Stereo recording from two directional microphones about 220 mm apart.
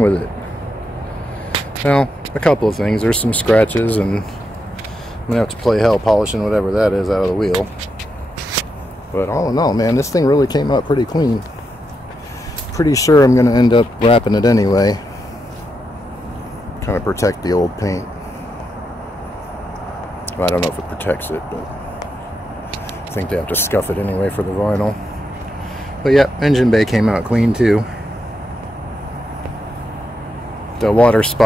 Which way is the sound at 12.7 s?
15° left (ahead or behind).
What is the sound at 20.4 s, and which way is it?
Speech, 10° left (ahead or behind).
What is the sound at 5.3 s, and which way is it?
Speech, centre (ahead or behind).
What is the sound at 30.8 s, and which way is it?
Speech, 5° left (ahead or behind).